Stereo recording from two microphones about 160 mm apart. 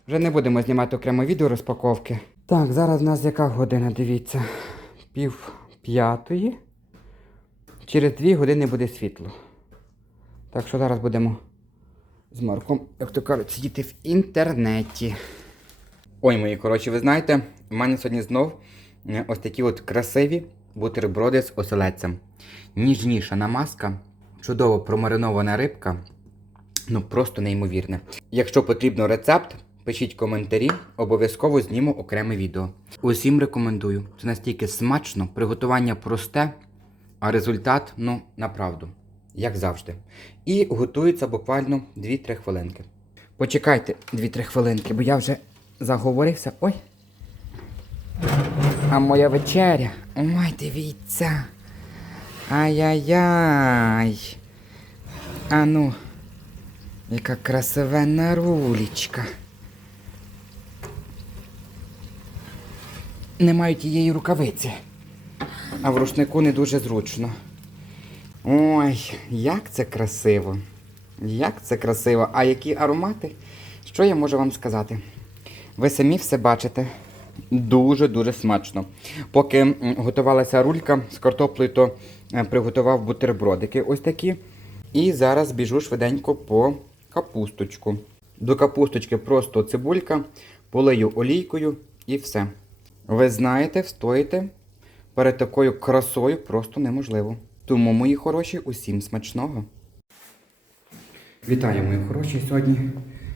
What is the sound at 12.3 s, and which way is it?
Speech, 40° right (ahead or behind).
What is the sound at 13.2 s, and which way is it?
Speech, 5° right (ahead or behind).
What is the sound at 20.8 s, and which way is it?
Speech, centre (ahead or behind).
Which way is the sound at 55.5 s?
Centre (ahead or behind).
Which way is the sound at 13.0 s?
20° right (ahead or behind).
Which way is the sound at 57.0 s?
Centre (ahead or behind).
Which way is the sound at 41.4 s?
Centre (ahead or behind).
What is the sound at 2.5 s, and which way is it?
A woman's voice, 15° left (ahead or behind).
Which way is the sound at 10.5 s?
10° left (ahead or behind).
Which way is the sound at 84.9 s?
Centre (ahead or behind).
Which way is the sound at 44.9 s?
15° left (ahead or behind).